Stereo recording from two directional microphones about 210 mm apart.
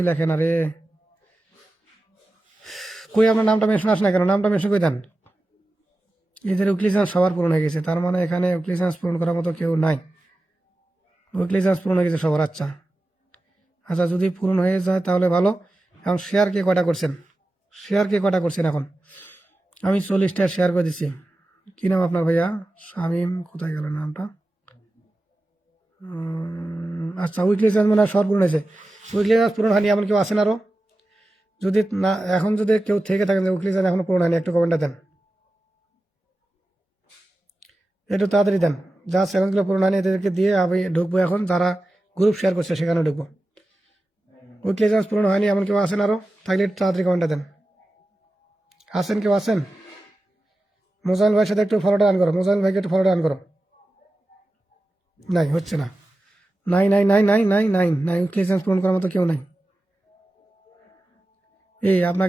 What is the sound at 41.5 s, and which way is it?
Speech, centre (ahead or behind).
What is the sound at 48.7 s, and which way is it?
Speech, centre (ahead or behind).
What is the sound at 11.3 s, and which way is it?
Speech, 5° left (ahead or behind).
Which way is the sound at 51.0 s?
Centre (ahead or behind).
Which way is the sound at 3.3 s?
5° left (ahead or behind).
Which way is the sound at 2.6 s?
Centre (ahead or behind).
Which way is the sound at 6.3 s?
5° left (ahead or behind).